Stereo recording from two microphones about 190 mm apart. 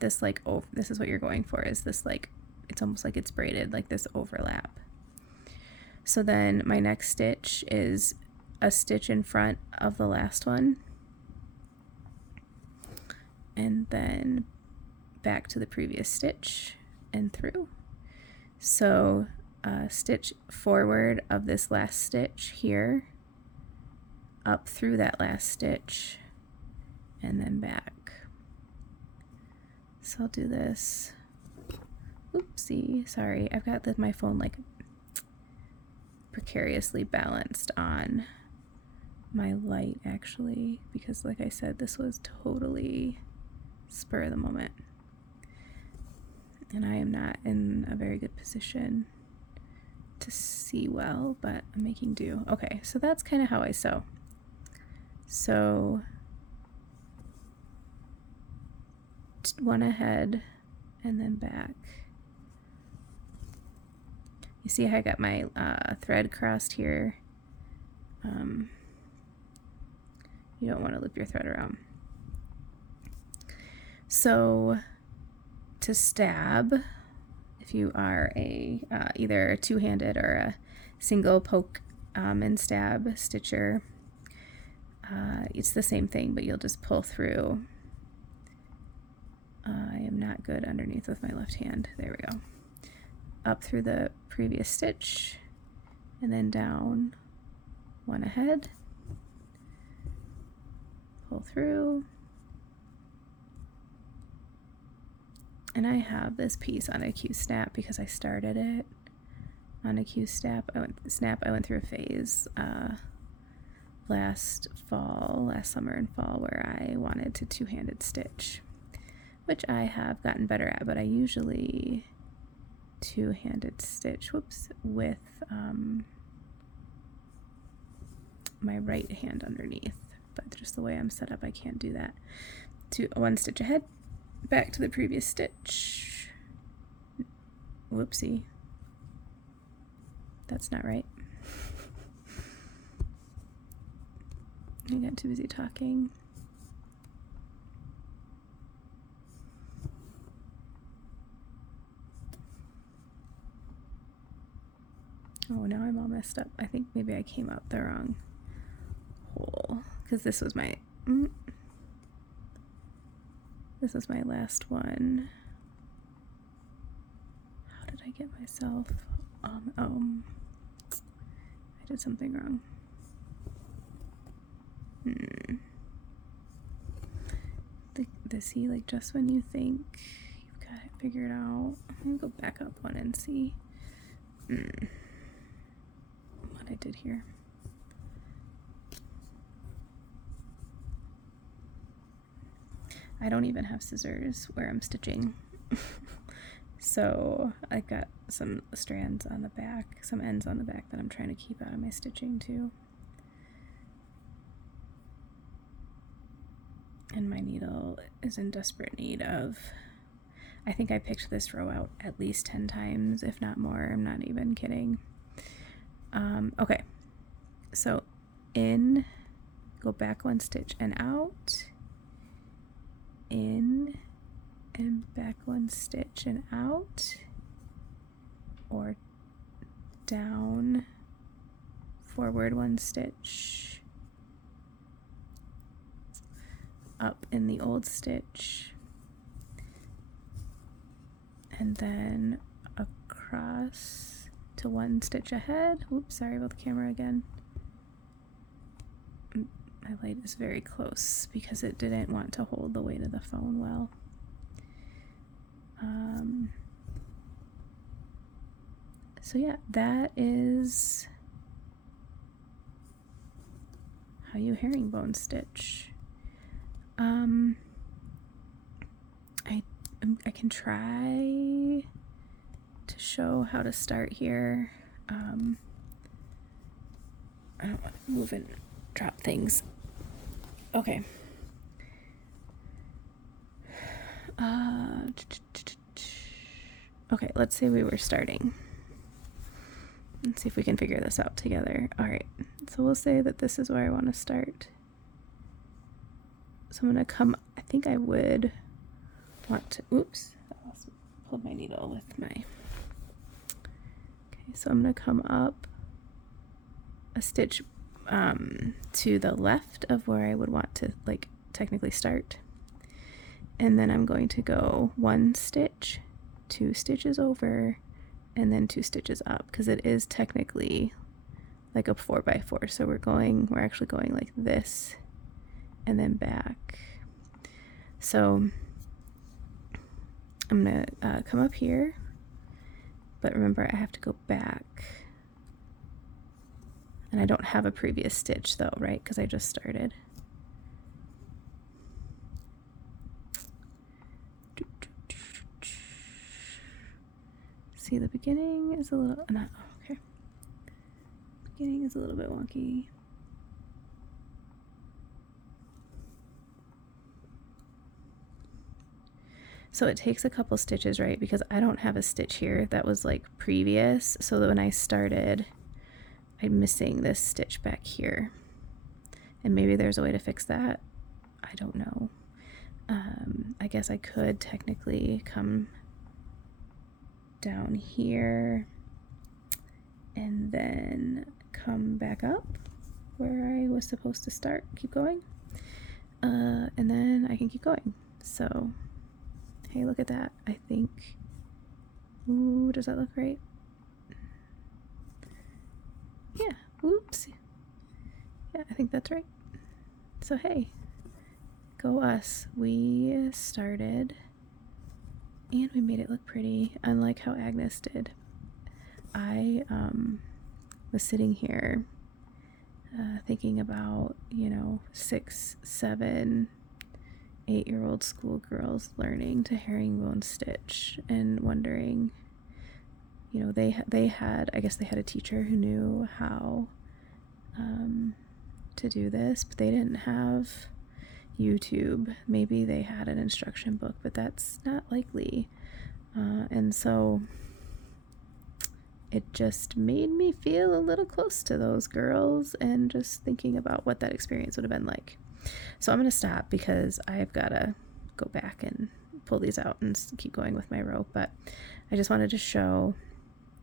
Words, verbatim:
this like, oh, this is what you're going for, is this like, it's almost like it's braided, like this overlap. So then my next stitch is a stitch in front of the last one, and then back to the previous stitch and through. So uh, stitch forward of this last stitch here, up through that last stitch, and then back. So I'll do this. Oopsie, sorry, I've got the, my phone like precariously balanced on my light actually, because like I said, this was totally spur of the moment. And I am not in a very good position to see well, but I'm making do. Okay, so that's kind of how I sew. So one ahead and then back. You see how I got my uh, thread crossed here? Um, you don't want to loop your thread around. So to stab, if you are a uh, either a two-handed or a single poke um, and stab stitcher, uh, it's the same thing, but you'll just pull through. Uh, I am not good underneath with my left hand. There we go. Up through the previous stitch and then down one ahead, pull through. And I have this piece on a Q-snap because I started it on a Q-snap. I went snap. I went through a phase uh, last fall, last summer and fall, where I wanted to two-handed stitch, which I have gotten better at. But I usually two-handed stitch, whoops, with um, my right hand underneath. But just the way I'm set up, I can't do that. Two, one stitch ahead, back to the previous stitch. Whoopsie. That's not right. I got too busy talking. Oh, now I'm all messed up. I think maybe I came up the wrong hole, because this was my mm, this was my last one. How did I get myself um um I did something wrong. Hmm. The, the see, like just when you think you've got it figured out, I'm gonna go back up one and see hmm. what I did here. I don't even have scissors where I'm stitching. So I've got some strands on the back, some ends on the back that I'm trying to keep out of my stitching too. And my needle is in desperate need of, I think I picked this row out at least ten times, if not more. I'm not even kidding. Um, okay, so in, go back one stitch and out, in and back one stitch and out, or down, forward one stitch up in the old stitch, and then across to one stitch ahead. Oops, sorry about the camera again. My light is very close because it didn't want to hold the weight of the phone well. Um, so yeah, that is how you herringbone stitch. Um, I, I can try to show how to start here. Um, I don't want to move and drop things. Okay. Uh, okay, let's say we were starting. Let's see if we can figure this out together. All right, so we'll say that this is where I want to start. So I'm going to come, I think I would want to, oops, I lost, pulled my needle with my, okay, so I'm going to come up a stitch um, to the left of where I would want to, like, technically start. And then I'm going to go one stitch, two stitches over, and then two stitches up, because it is technically like a four by four. So we're going, we're actually going like this and then back. So I'm gonna uh, come up here, but remember I have to go back. And I don't have a previous stitch though, right? Because I just started. See, the beginning is a little, not, okay. Beginning is a little bit wonky. So it takes a couple stitches, right? Because I don't have a stitch here that was like previous. So that when I started, I'm missing this stitch back here. And maybe there's a way to fix that. I don't know. Um, I guess I could technically come down here and then come back up where I was supposed to start, keep going, uh, and then I can keep going. So, hey, look at that. I think, ooh, does that look right? Yeah, oops. Yeah, I think that's right. So, hey, go us. We started and we made it look pretty, unlike how Agnes did. I um, was sitting here uh, thinking about, you know, six, seven, eight-year-old schoolgirls learning to herringbone stitch and wondering, you know, they they had, I guess they had a teacher who knew how um, to do this, but they didn't have YouTube. Maybe they had an instruction book, but that's not likely. Uh, and so it just made me feel a little close to those girls and just thinking about what that experience would have been like. So I'm going to stop because I've got to go back and pull these out and keep going with my rope. But I just wanted to show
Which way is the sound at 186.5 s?
65° right (ahead or behind).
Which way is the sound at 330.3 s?
65° right (ahead or behind).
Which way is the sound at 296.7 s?
65° right (ahead or behind).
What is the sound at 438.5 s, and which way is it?
Speech, 65° right (ahead or behind).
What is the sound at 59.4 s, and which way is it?
Speech, 65° right (ahead or behind).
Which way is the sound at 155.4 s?
65° right (ahead or behind).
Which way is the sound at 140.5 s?
60° right (ahead or behind).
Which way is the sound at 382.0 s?
55° right (ahead or behind).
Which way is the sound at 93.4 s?
60° right (ahead or behind).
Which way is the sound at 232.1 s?
65° right (ahead or behind).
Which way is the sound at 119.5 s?
60° right (ahead or behind).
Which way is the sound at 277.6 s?
60° right (ahead or behind).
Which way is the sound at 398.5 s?
65° right (ahead or behind).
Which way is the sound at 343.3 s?
65° right (ahead or behind).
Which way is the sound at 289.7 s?
60° right (ahead or behind).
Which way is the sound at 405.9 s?
65° right (ahead or behind).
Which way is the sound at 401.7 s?
65° right (ahead or behind).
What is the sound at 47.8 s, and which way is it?
Speech, 60° right (ahead or behind).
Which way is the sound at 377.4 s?
50° right (ahead or behind).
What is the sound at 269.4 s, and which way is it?
Speech, 65° right (ahead or behind).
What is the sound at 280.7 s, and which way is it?
Speech, 40° right (ahead or behind).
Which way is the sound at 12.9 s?
60° right (ahead or behind).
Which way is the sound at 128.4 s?
60° right (ahead or behind).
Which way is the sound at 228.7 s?
65° right (ahead or behind).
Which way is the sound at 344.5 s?
65° right (ahead or behind).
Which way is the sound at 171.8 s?
60° right (ahead or behind).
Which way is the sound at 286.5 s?
60° right (ahead or behind).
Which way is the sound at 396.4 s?
65° right (ahead or behind).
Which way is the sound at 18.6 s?
60° right (ahead or behind).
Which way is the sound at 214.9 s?
65° right (ahead or behind).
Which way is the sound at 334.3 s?
65° right (ahead or behind).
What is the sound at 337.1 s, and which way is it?
Speech, 65° right (ahead or behind).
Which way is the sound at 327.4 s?
65° right (ahead or behind).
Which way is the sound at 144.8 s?
60° right (ahead or behind).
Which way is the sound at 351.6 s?
50° right (ahead or behind).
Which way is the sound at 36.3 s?
65° right (ahead or behind).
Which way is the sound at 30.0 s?
60° right (ahead or behind).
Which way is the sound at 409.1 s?
65° right (ahead or behind).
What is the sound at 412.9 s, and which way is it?
Speech, 65° right (ahead or behind).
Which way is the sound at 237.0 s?
65° right (ahead or behind).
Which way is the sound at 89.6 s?
60° right (ahead or behind).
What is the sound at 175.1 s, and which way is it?
Speech, 60° right (ahead or behind).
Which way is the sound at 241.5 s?
65° right (ahead or behind).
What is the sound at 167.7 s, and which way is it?
Speech, 60° right (ahead or behind).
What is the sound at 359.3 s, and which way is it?
Speech, 65° right (ahead or behind).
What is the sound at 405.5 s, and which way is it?
Speech, 65° right (ahead or behind).